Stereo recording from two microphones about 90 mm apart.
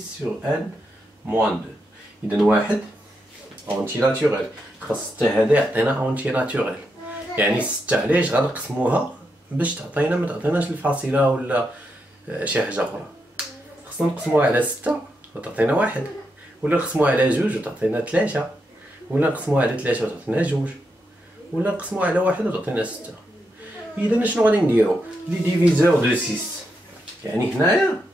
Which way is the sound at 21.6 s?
15° right (ahead or behind).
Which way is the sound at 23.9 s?
15° right (ahead or behind).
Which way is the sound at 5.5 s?
15° right (ahead or behind).